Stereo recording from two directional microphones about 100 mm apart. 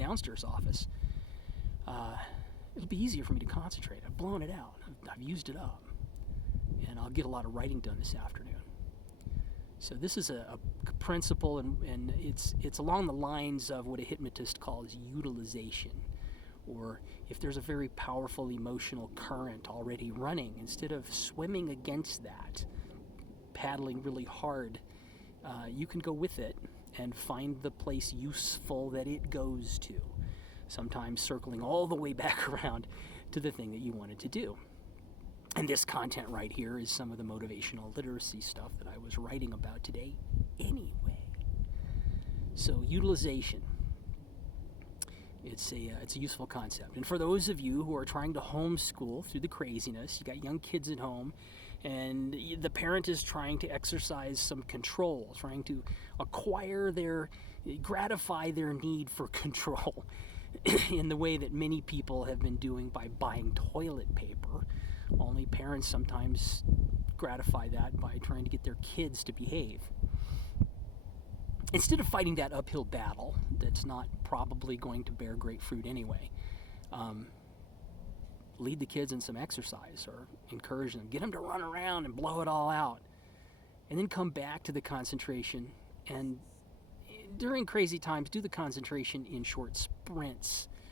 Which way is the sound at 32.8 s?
40° left (ahead or behind).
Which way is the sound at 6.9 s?
10° right (ahead or behind).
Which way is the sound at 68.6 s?
15° right (ahead or behind).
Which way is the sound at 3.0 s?
10° right (ahead or behind).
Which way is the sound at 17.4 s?
10° right (ahead or behind).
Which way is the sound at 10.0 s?
10° right (ahead or behind).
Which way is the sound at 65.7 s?
10° right (ahead or behind).